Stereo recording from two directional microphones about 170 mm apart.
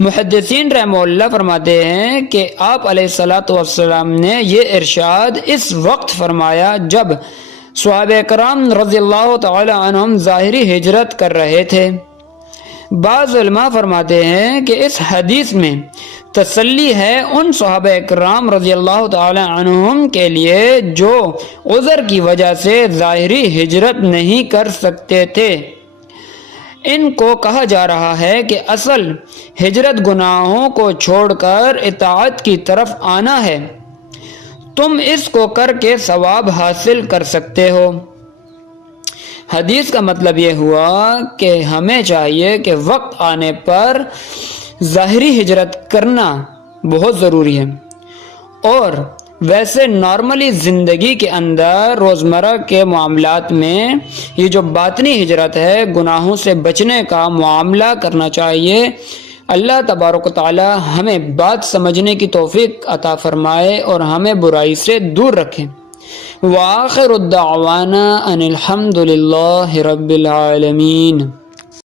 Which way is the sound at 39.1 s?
40° left (ahead or behind).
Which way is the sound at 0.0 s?
50° left (ahead or behind).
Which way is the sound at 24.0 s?
45° left (ahead or behind).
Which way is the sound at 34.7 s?
50° left (ahead or behind).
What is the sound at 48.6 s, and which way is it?
A man's voice, 40° left (ahead or behind).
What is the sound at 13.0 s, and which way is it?
A man's voice, 50° left (ahead or behind).